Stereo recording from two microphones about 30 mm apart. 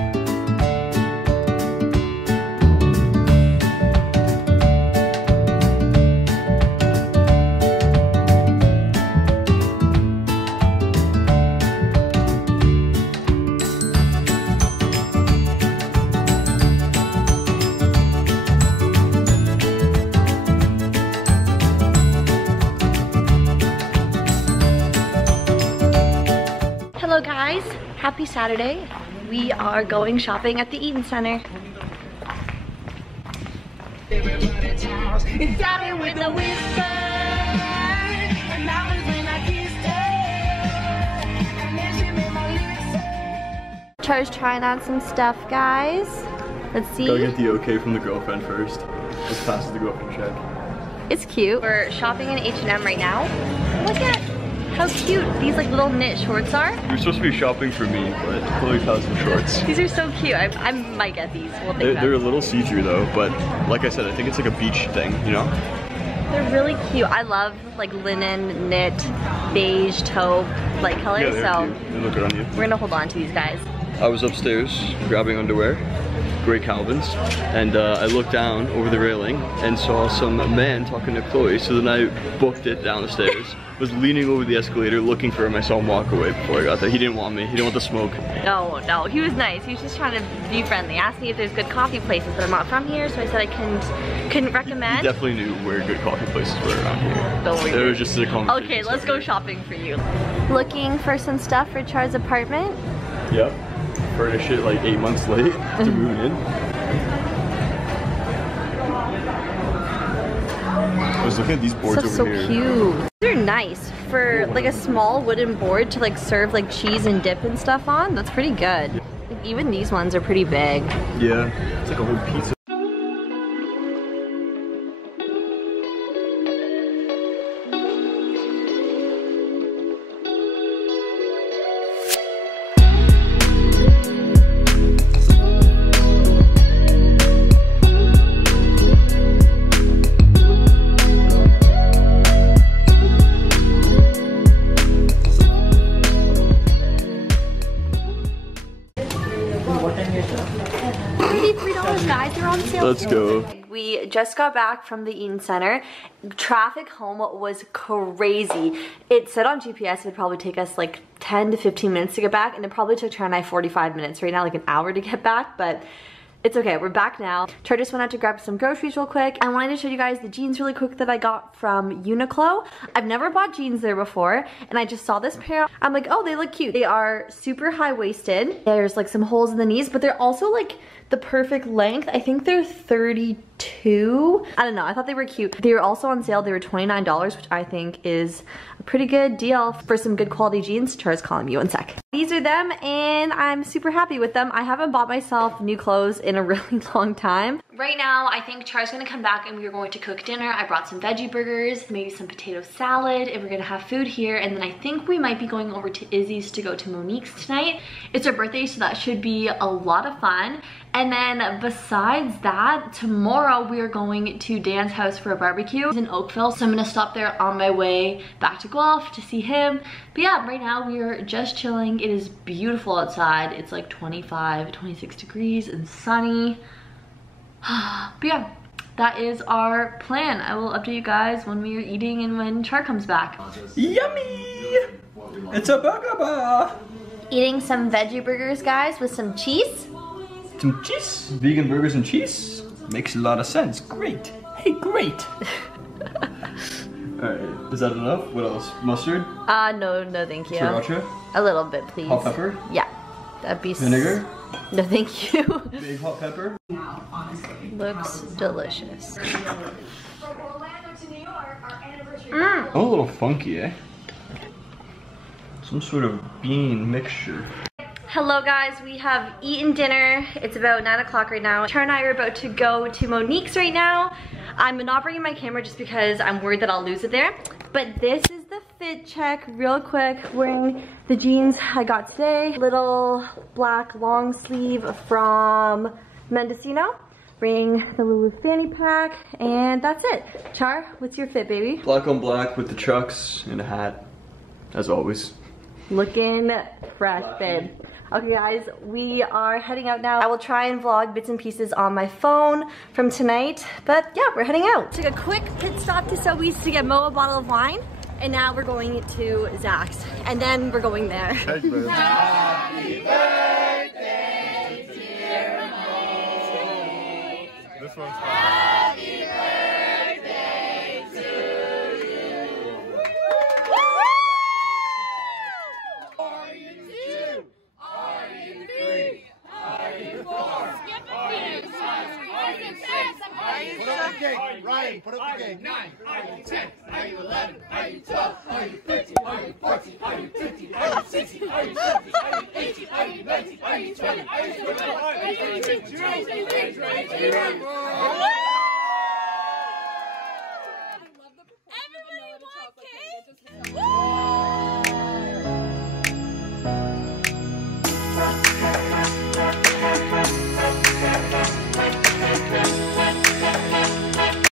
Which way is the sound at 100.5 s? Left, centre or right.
Centre.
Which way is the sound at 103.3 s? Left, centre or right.
Right.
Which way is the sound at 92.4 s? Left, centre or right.
Centre.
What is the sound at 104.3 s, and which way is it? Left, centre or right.
Speech, centre.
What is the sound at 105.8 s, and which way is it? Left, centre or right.
Speech, centre.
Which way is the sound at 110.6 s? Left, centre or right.
Centre.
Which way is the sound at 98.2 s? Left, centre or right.
Centre.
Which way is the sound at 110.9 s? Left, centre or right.
Left.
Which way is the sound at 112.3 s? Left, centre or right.
Centre.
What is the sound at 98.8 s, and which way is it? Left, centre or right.
A woman's voice, centre.